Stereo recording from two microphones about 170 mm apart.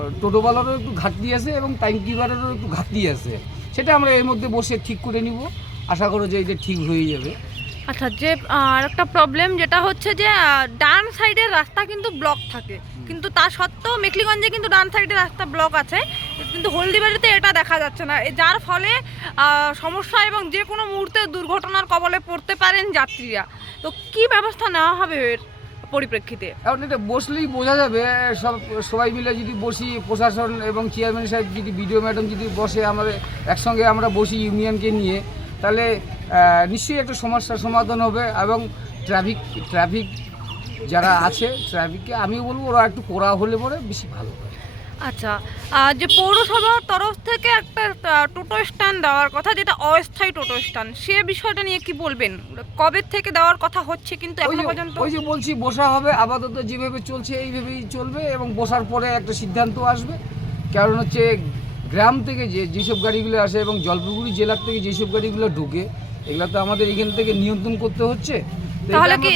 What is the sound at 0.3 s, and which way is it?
Speech, 40° left (ahead or behind).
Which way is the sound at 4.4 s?
25° left (ahead or behind).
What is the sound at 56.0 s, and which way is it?
Speech, 10° left (ahead or behind).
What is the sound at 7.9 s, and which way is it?
Speech, 5° left (ahead or behind).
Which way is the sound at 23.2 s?
5° left (ahead or behind).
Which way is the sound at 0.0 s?
25° left (ahead or behind).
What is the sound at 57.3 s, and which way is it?
A man's voice, 35° left (ahead or behind).